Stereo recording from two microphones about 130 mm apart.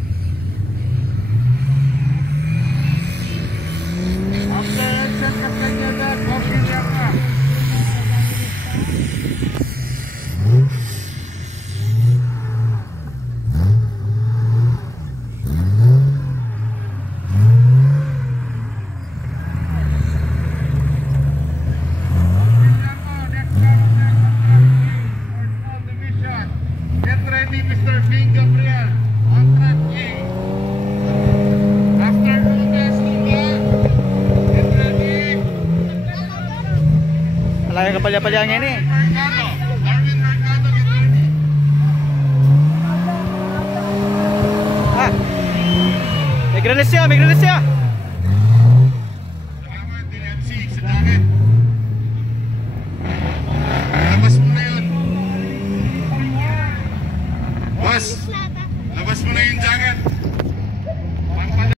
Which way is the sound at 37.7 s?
Centre (ahead or behind).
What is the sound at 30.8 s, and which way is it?
Vehicle, 55° right (ahead or behind).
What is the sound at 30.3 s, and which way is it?
Vehicle, 40° right (ahead or behind).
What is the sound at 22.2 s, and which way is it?
Vehicle, 25° left (ahead or behind).